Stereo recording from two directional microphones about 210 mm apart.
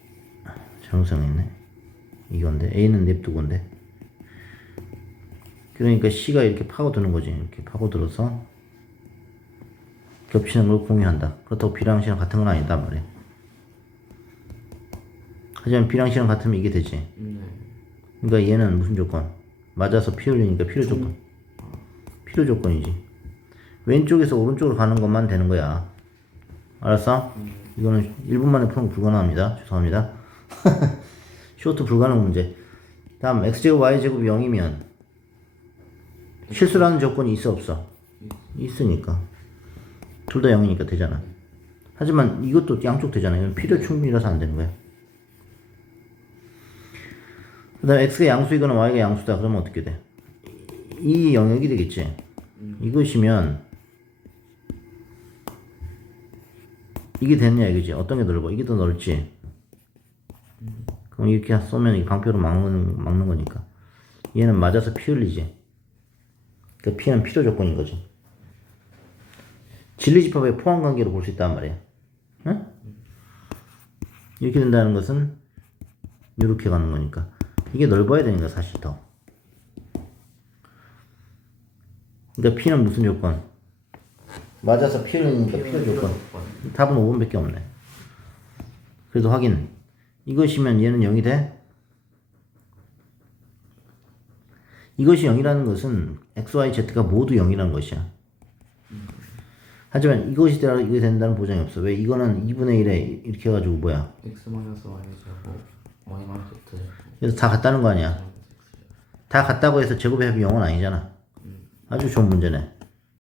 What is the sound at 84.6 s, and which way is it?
Speech, 20° left (ahead or behind).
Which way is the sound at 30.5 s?
Centre (ahead or behind).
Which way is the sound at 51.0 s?
5° left (ahead or behind).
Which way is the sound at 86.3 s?
5° right (ahead or behind).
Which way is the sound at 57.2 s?
10° left (ahead or behind).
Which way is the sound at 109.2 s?
Centre (ahead or behind).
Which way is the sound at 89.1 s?
5° left (ahead or behind).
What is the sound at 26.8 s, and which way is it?
Speech, 5° left (ahead or behind).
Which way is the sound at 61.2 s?
5° left (ahead or behind).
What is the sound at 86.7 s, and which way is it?
A man's voice, 5° left (ahead or behind).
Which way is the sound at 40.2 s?
5° left (ahead or behind).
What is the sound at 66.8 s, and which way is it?
Speech, 10° left (ahead or behind).